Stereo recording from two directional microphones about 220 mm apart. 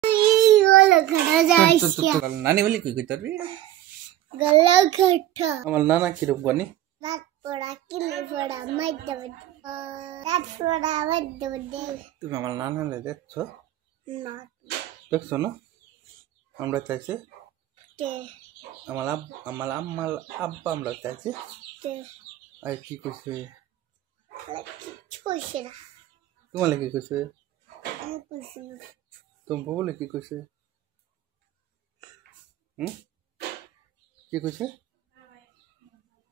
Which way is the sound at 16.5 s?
10° right (ahead or behind).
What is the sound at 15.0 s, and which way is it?
A child's voice, 10° right (ahead or behind).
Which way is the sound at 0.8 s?
Centre (ahead or behind).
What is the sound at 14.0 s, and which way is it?
A child's voice, 20° right (ahead or behind).